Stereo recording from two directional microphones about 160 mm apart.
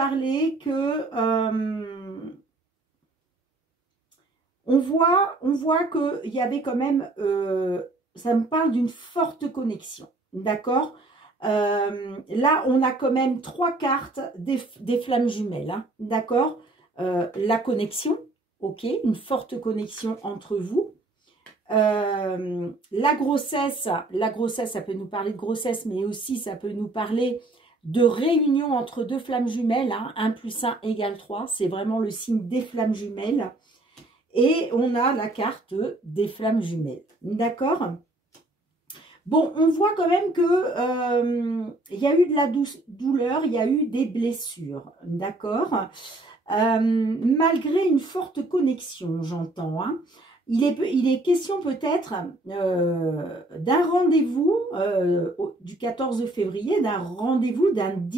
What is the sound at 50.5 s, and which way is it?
Speech, 30° left (ahead or behind).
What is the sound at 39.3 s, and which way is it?
Speech, 30° left (ahead or behind).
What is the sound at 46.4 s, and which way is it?
Speech, 30° left (ahead or behind).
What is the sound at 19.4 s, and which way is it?
Speech, 30° left (ahead or behind).